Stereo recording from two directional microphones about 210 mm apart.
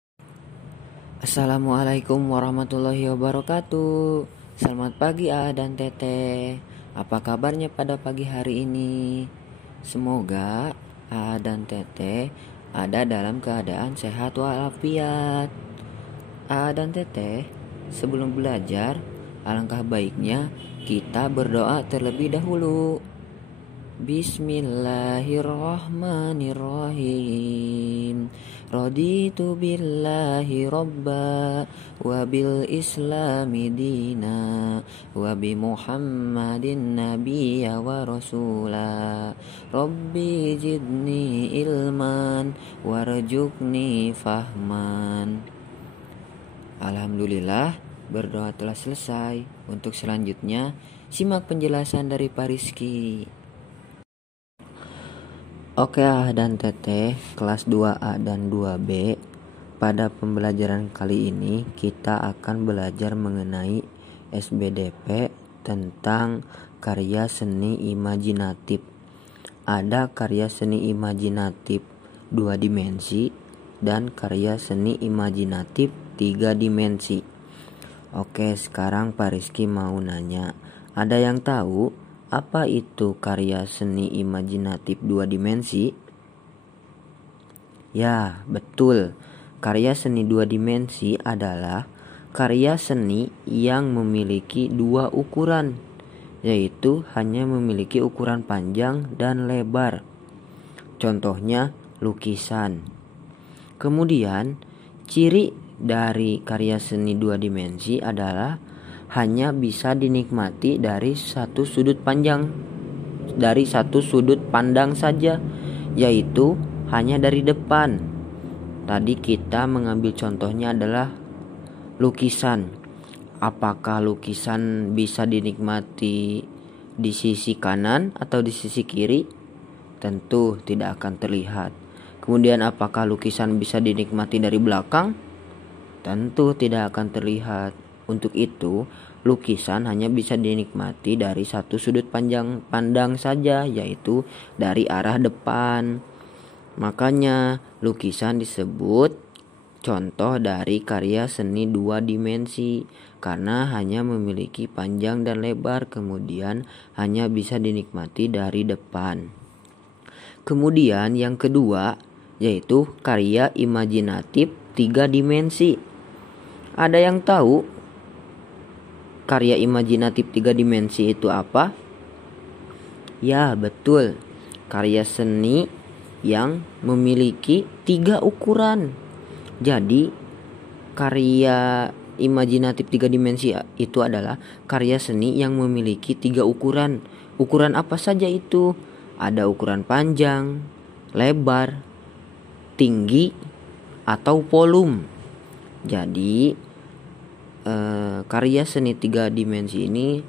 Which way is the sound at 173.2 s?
10° left (ahead or behind).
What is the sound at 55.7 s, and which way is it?
Speech, 20° left (ahead or behind).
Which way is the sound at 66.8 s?
15° left (ahead or behind).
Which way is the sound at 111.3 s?
5° left (ahead or behind).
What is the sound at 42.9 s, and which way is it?
Speech, 30° left (ahead or behind).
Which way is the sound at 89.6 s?
10° left (ahead or behind).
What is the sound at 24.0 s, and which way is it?
Mantra, 30° left (ahead or behind).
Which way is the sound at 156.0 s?
Centre (ahead or behind).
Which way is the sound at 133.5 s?
5° left (ahead or behind).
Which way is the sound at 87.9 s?
10° left (ahead or behind).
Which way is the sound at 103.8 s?
Centre (ahead or behind).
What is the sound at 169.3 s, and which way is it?
Speech, 5° left (ahead or behind).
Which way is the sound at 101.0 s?
10° left (ahead or behind).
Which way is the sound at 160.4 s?
Centre (ahead or behind).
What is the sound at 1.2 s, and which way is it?
Speech, 35° left (ahead or behind).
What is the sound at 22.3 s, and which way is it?
Speech, 25° left (ahead or behind).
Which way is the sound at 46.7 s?
35° left (ahead or behind).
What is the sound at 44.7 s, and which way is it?
Mantra, 35° left (ahead or behind).